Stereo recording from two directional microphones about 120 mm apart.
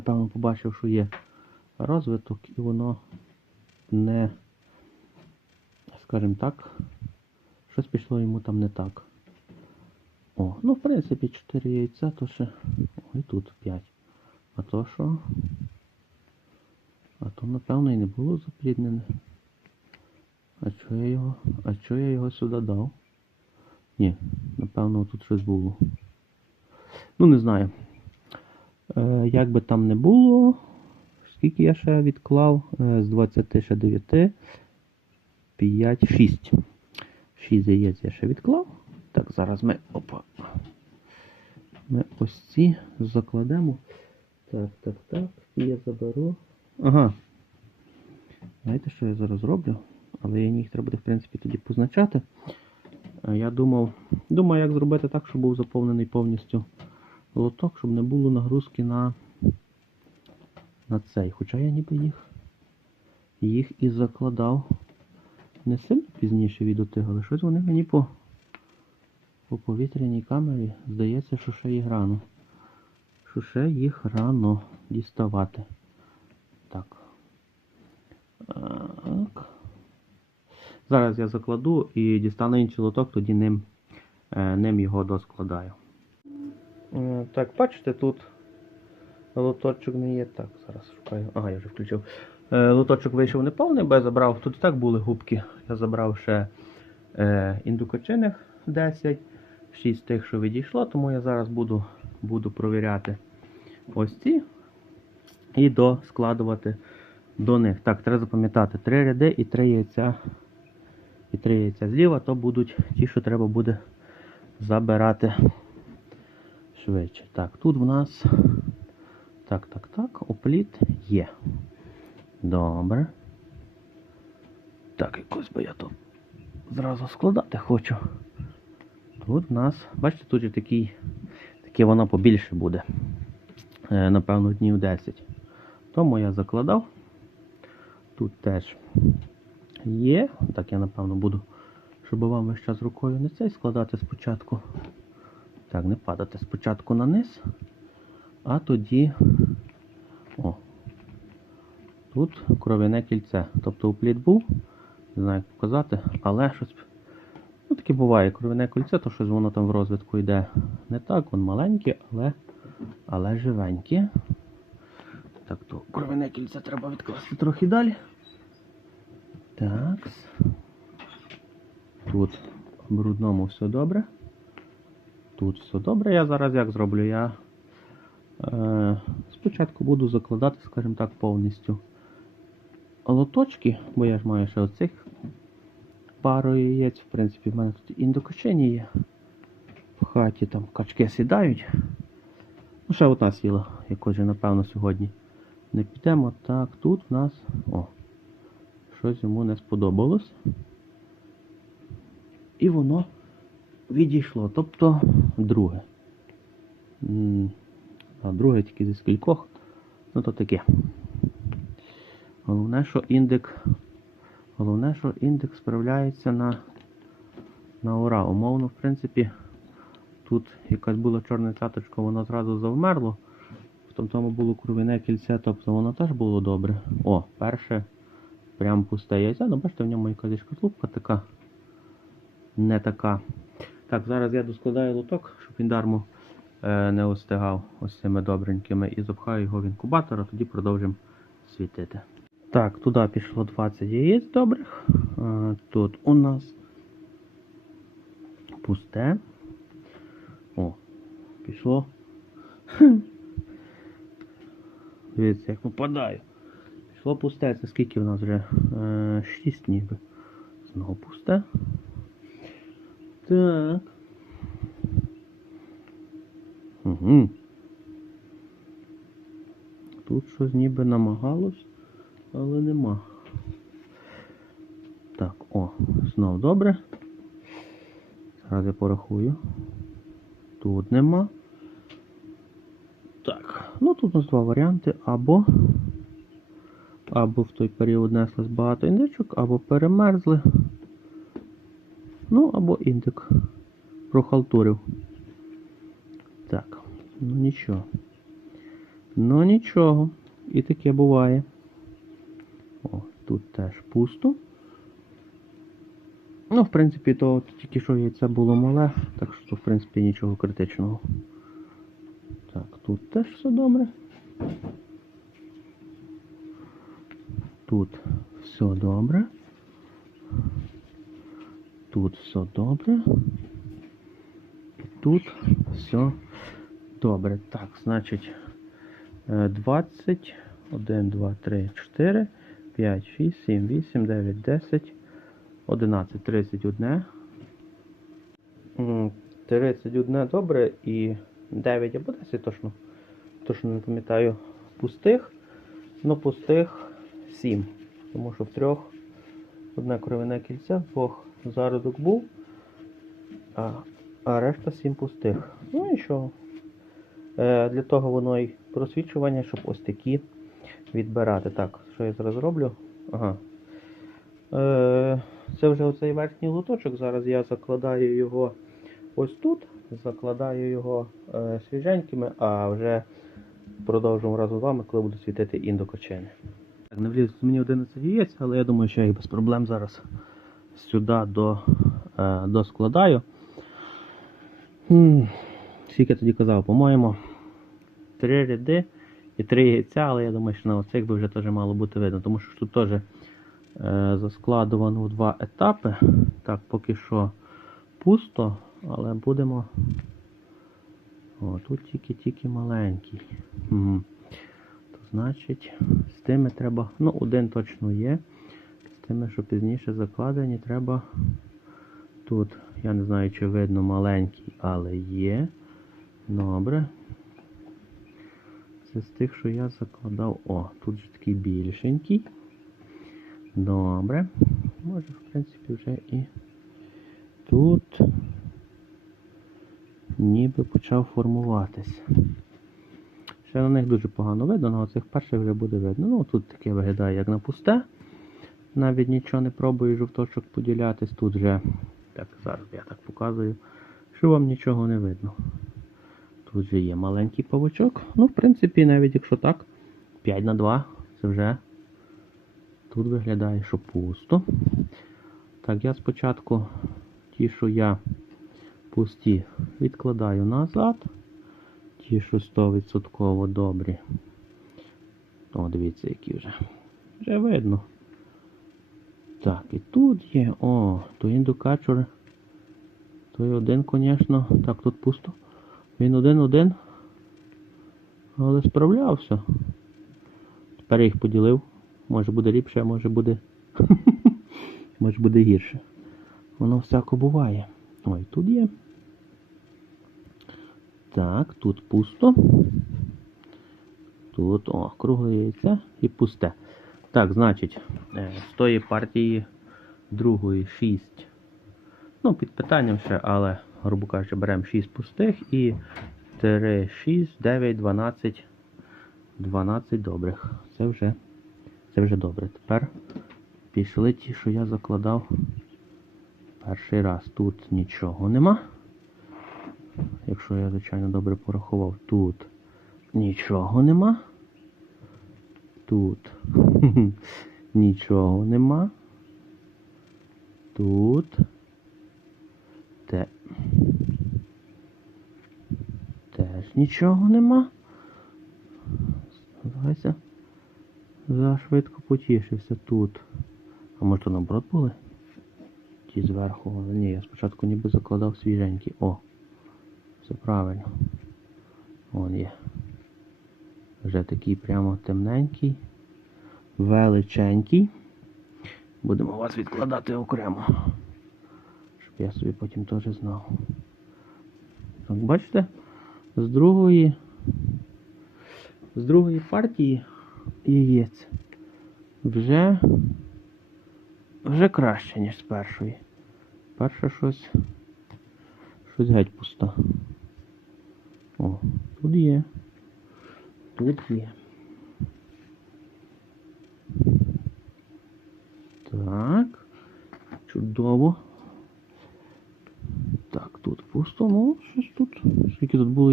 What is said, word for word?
Певно, побачив, що є розвиток, і воно не, скажімо так, щось пішло йому там не так. О, ну, в принципі, чотири яйця, то ще... О, і тут п'ять. А то що? А то, напевно, і не було запліднене. А чого я його... А чого я його сюди дав? Ні, напевно, тут щось було. Ну, не знаю. Е, як би там не було, скільки я ще відклав? Е, з двадцяти дев'яти, п'ять, шість. шість яєць я ще відклав. Так, зараз ми, опа, ми ось ці закладемо. Так, так, так, і я заберу. Ага. Знаєте, що я зараз роблю? Але їх треба буде, в принципі, тоді позначати. Я думав, думаю, як зробити так, щоб був заповнений повністю лоток, щоб не було нагрузки на, на цей. Хоча я ніби їх, їх і закладав не сильно пізніше від отих, але щось вони мені по, по повітряній камері здається, що ще їх рано. Що ще їх рано діставати. Так. Так. Зараз я закладу і дістану інший лоток, тоді ним, ним його доскладаю. Так, бачите, тут лоточок не є. Так, зараз шукаю. Ага, я вже включив. Лоточок вийшов неповний, бо я забрав, тут і так були губки. Я забрав ще індукочихних десять, шість тих, що відійшло, тому я зараз буду, буду провіряти ось ці і доскладувати до них. Так, треба запам'ятати, три ряди і три яйця. І три яйця зліва, то будуть ті, що треба буде забирати швидше. Так, тут в нас, так, так, так, опліт є. Добре. Так, якось би я тут зразу складати хочу. Тут в нас, бачите, тут і такий, таке воно побільше буде. Е, напевно, днів десять. Тому я закладав. Тут теж є. Так, я, напевно, буду, щоб вам весь час рукою не цей складати спочатку. Так, не падати спочатку на низ, а тоді, о, тут кров'яне кільце. Тобто упліт був, не знаю, як показати, але щось, ну таке буває, кров'яне кільце, то щось воно там в розвитку йде не так, воно маленьке, але, але живеньке. Так, то кров'яне кільце треба відкласти трохи далі. Так. Тут в брудному все добре. Тут все добре. Я зараз як зроблю? Я е, спочатку буду закладати, скажімо так, повністю лоточки, бо я ж маю ще оцих пару яєць. В принципі, в мене тут індокачені є. В хаті там качки сідають. Ну, ще одна сіла, якось же, напевно, сьогодні не підемо. Так, тут в нас... О, щось йому не сподобалось. І воно відійшло. Тобто, друге. А друге тільки зі скількох. Ну, то таке. Головне, що індекс... Головне, що індекс справляється на, на ура. Умовно, в принципі, тут якась була чорна цяточка, воно зразу завмерло. В тому було кров'яне кільце, тобто воно теж було добре. О, перше прям пусте яйця. Ну, бачите, в ньому якась шкарлупка така. Не така. Так, зараз я доскладаю лоток, щоб він дармо е, не остигав ось цими добренькими. І запхаю його в інкубатор, а тоді продовжимо світити. Так, туди пішло двадцять яєць добрих. А, тут у нас пусте. О, пішло. Дивіться, як попадаю. Пішло пусте. Це скільки в нас вже? Е, шість ніби. Знову пусте. Так. Угу. Тут щось ніби намагалось, але нема. Так, о, знов добре. Зараз я порахую. Тут нема. Так, ну тут у нас два варіанти. Або або в той період неслось багато індичок, або перемерзли. Ну, або індик прохалтурив. Так, ну нічого. Ну нічого. І таке буває. О, тут теж пусто. Ну, в принципі, то тільки що яйце було мале, так що, в принципі, нічого критичного. Так, тут теж все добре. Тут все добре. Тут все добре. Тут все добре. Так, значить, двадцять, один, два, три, чотири, п'ять, шість, сім, вісім, дев'ять, десять, одинадцять, тридцять один. тридцять один добре і дев'ять або десять точно. Точно не пам'ятаю пустих. Ну, пустих сім. Тому що в трьох одне кровяне кільце, в двох зародок був, а, а решта сім пустих. Ну і що? Е, для того воно і просвічування, щоб ось такі відбирати. Так, що я зараз роблю? Ага. Е, це вже оцей верхній лоточок. Зараз я закладаю його ось тут. Закладаю його е, свіженькими, а вже продовжуємо разом з вами, коли буду світити індокочини. Так, не влізло мені одинадцять яєць, але я думаю, що я їх без проблем зараз сюди до, е, доскладаю. Скільки я тоді казав, по-моєму, три ряди і три яйця, але я думаю, що на оцих би вже теж мало бути видно, тому що тут теж е, заскладувано в два етапи. Так, поки що пусто, але будемо... О, тут тільки-тільки маленький. Угу. То значить, з тими треба... Ну, один точно є. З тими, що пізніше закладені, треба... Тут, я не знаю, чи видно маленький, але є. Добре. Це з тих, що я закладав. О, тут же такий більшенький. Добре. Може, в принципі, вже і тут ніби почав формуватись. Ще на них дуже погано видно, але оцих перших вже буде видно. Ну, тут таке виглядає, як на пусте. Навіть нічого не пробую жовточок поділятись. Тут вже, так, зараз я так показую, що вам нічого не видно. Тут же є маленький павучок. Ну, в принципі, навіть якщо так, п'ять на два, це вже тут виглядає, що пусто. Так, я спочатку ті, що я пусті, відкладаю назад. Ті, що сто відсотків добрі. О, дивіться, які вже. Вже видно. Так, і тут є, о, то індокачур. Той один, звісно, так, тут пусто. Він один-один, але справлявся. Тепер я їх поділив. Може буде ліпше, а може буде може буде гірше. Воно всяко буває. Ой, тут є. Так, тут пусто. Тут, о, кругле яйце і пусте. Так, значить, з тої партії другої шість. Ну, під питанням ще, але, грубо кажучи, беремо шість пустих і три, шість, дев'ять, дванадцять, дванадцять добрих. Це вже, це вже добре. Тепер пішли ті, що я закладав перший раз. Тут нічого нема. Якщо я, звичайно, добре порахував, тут нічого нема. Тут нічого нема. Тут те. Теж нічого нема. Давайся. Зашвидко потішився тут. А може то наоборот були? Ті зверху. Але ні, я спочатку ніби закладав свіженькі. О! Все правильно. Вон є. Вже такий прямо темненький. Величенький. Будемо вас відкладати окремо. Щоб я собі потім теж знав. Так, бачите? З другої з другої партії яєць вже вже краще, ніж з першої. Перша щось щось геть пусто. О, тут є. Тут є. Так. Чудово. Так, тут пусто. Ну, щось тут. Скільки тут було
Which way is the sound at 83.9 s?
35° right (ahead or behind).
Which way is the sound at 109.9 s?
60° right (ahead or behind).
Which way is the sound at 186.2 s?
40° right (ahead or behind).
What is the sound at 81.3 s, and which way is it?
Speech, 15° right (ahead or behind).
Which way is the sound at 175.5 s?
60° right (ahead or behind).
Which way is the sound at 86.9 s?
Centre (ahead or behind).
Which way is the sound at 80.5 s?
50° right (ahead or behind).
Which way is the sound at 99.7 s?
20° left (ahead or behind).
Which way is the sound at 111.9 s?
15° right (ahead or behind).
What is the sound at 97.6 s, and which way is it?
Speech, 30° left (ahead or behind).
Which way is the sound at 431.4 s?
30° right (ahead or behind).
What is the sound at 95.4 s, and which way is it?
Speech, 20° left (ahead or behind).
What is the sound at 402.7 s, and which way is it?
Speech, 25° right (ahead or behind).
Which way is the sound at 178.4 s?
45° right (ahead or behind).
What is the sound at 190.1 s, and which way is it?
Speech, 90° right.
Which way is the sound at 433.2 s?
20° right (ahead or behind).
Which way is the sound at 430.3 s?
55° right (ahead or behind).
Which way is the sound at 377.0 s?
10° right (ahead or behind).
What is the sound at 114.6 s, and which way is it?
Speech, 10° right (ahead or behind).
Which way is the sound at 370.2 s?
25° right (ahead or behind).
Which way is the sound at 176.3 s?
15° right (ahead or behind).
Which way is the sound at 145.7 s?
25° right (ahead or behind).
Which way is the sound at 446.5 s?
35° right (ahead or behind).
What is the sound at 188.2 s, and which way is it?
Speech, 35° right (ahead or behind).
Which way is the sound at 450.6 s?
30° right (ahead or behind).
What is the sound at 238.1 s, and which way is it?
Speech, 10° right (ahead or behind).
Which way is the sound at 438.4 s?
20° right (ahead or behind).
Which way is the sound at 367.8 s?
25° right (ahead or behind).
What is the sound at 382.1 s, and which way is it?
Speech, 40° right (ahead or behind).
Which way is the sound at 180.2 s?
40° right (ahead or behind).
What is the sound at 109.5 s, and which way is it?
Speech, 45° right (ahead or behind).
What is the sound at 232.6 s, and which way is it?
Speech, 25° right (ahead or behind).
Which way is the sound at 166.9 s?
40° right (ahead or behind).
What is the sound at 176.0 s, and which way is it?
Speech, 35° right (ahead or behind).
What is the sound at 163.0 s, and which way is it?
Speech, 30° right (ahead or behind).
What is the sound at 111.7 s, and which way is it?
Speech, 30° right (ahead or behind).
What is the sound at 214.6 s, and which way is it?
Speech, 30° right (ahead or behind).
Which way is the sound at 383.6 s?
50° right (ahead or behind).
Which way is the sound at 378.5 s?
40° right (ahead or behind).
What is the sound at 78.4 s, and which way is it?
Dog, 55° right (ahead or behind).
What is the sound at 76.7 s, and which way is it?
Speech, 50° right (ahead or behind).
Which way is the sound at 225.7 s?
50° right (ahead or behind).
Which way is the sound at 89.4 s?
Centre (ahead or behind).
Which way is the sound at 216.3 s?
Centre (ahead or behind).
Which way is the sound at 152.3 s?
45° right (ahead or behind).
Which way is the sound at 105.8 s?
15° right (ahead or behind).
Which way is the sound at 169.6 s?
25° right (ahead or behind).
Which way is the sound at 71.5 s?
55° right (ahead or behind).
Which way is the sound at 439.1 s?
25° right (ahead or behind).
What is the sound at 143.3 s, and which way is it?
Speech, 35° right (ahead or behind).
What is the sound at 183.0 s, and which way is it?
Speech, 45° right (ahead or behind).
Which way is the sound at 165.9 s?
30° right (ahead or behind).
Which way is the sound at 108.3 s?
5° right (ahead or behind).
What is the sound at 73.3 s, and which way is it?
Speech, 15° right (ahead or behind).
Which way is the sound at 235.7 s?
20° right (ahead or behind).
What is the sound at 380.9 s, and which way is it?
Speech, 20° right (ahead or behind).